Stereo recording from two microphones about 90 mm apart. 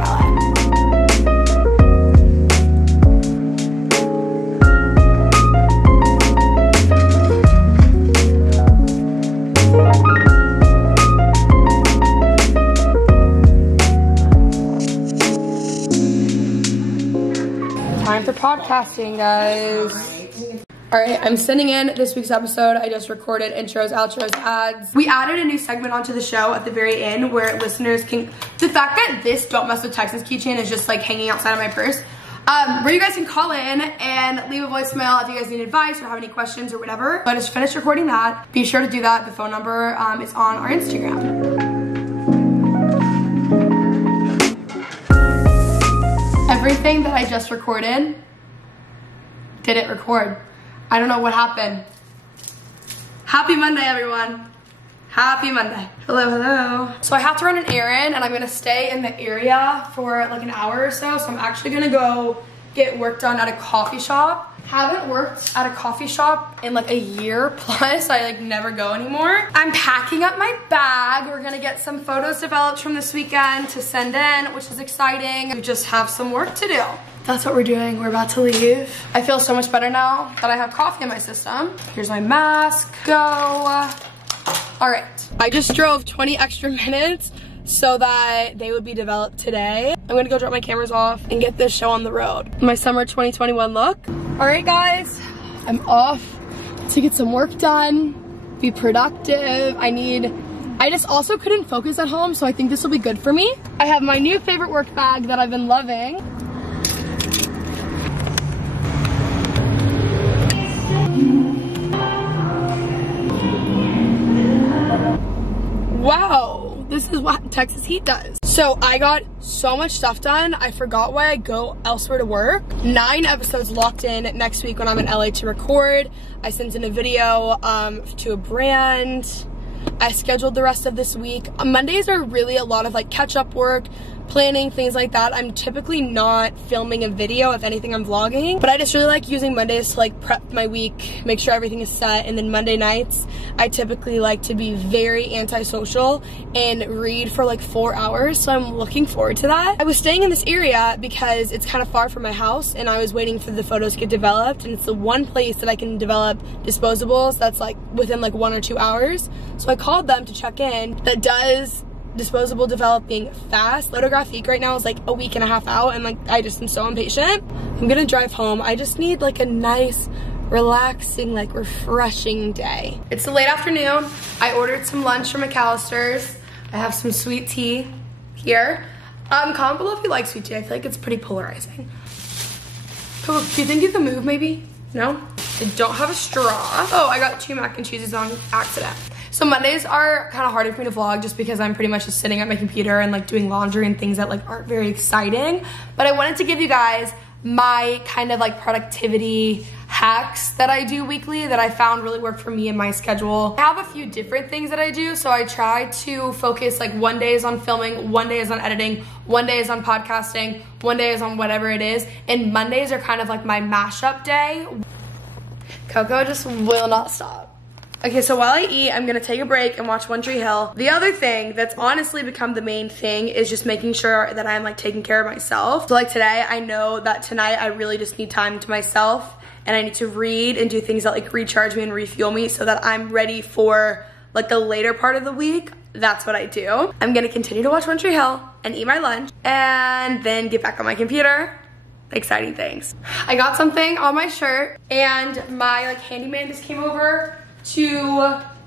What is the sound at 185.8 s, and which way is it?
A woman's voice, centre (ahead or behind).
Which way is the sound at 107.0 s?
20° left (ahead or behind).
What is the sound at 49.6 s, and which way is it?
Speech, 15° left (ahead or behind).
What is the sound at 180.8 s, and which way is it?
A woman's voice, 5° left (ahead or behind).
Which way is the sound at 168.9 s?
20° left (ahead or behind).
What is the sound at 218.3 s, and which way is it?
A woman's voice, 20° left (ahead or behind).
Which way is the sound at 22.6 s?
5° right (ahead or behind).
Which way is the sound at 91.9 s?
15° right (ahead or behind).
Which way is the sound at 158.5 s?
90° left.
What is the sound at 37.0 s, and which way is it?
A woman's voice, 10° left (ahead or behind).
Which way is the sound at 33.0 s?
10° left (ahead or behind).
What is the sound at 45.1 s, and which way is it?
Music, centre (ahead or behind).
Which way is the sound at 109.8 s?
20° right (ahead or behind).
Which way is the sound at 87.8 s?
85° left.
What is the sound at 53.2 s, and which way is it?
Speech, 15° left (ahead or behind).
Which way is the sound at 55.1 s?
15° left (ahead or behind).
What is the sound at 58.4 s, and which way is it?
A woman's voice, 5° left (ahead or behind).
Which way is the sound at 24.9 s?
10° left (ahead or behind).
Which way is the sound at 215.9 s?
Centre (ahead or behind).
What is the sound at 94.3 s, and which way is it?
A woman's voice, 20° left (ahead or behind).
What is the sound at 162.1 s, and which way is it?
Speech, 80° left.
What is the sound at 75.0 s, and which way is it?
A woman's voice, 10° left (ahead or behind).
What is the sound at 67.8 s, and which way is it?
A woman's voice, 10° left (ahead or behind).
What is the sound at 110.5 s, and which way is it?
Music, 20° left (ahead or behind).